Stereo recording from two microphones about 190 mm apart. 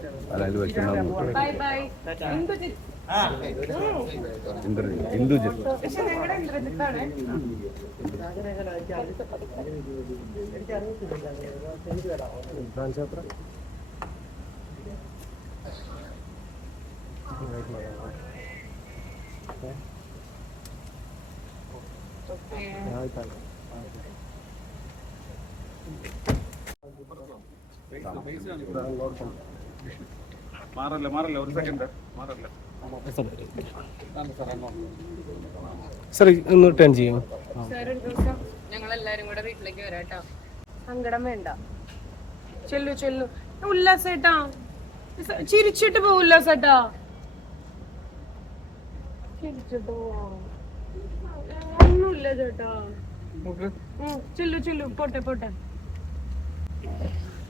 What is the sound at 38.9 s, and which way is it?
A man's voice, 5° left (ahead or behind).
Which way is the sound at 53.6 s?
Centre (ahead or behind).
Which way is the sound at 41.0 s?
10° right (ahead or behind).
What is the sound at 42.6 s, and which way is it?
A woman's voice, 5° right (ahead or behind).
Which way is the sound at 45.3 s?
25° right (ahead or behind).